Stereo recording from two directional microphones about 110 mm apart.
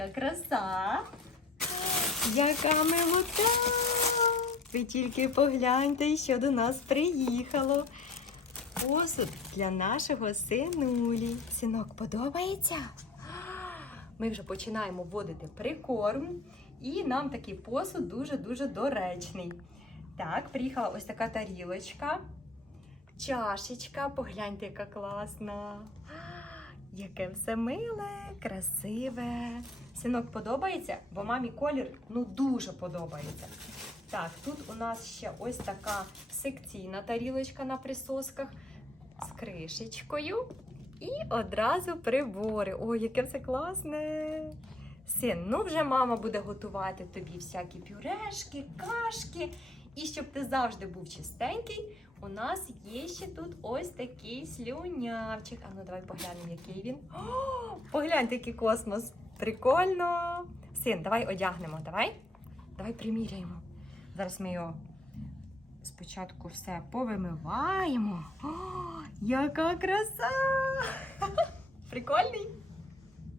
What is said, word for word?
Краса! Яка милота! Ви тільки погляньте, що до нас приїхало. Посуд для нашого синулі. Синок, подобається? Ми вже починаємо вводити прикорм. І нам такий посуд дуже-дуже доречний. Так, приїхала ось така тарілочка. Чашечка, погляньте, яка класна. Яке все миле, красиве. Синок, подобається? Бо мамі колір, ну, дуже подобається. Так, тут у нас ще ось така секційна тарілочка на присосках з кришечкою. І одразу прибори. Ой, яке все класне. Син, ну вже мама буде готувати тобі всякі пюрешки, кашки. І щоб ти завжди був чистенький, у нас є ще тут ось такий слюнявчик. А ну давай поглянемо, який він. О, погляньте, який космос. Прикольно. Син, давай одягнемо, давай. Давай приміряємо. Зараз ми його спочатку все повимиваємо. О, яка краса! Прикольний?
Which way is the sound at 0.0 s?
Centre (ahead or behind).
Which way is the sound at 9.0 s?
90° left.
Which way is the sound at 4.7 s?
90° left.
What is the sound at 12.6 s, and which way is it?
A child's voice, 40° left (ahead or behind).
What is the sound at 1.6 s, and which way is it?
Ratchet, centre (ahead or behind).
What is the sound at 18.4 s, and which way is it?
A woman's voice, 5° left (ahead or behind).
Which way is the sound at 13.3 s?
20° left (ahead or behind).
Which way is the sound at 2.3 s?
90° left.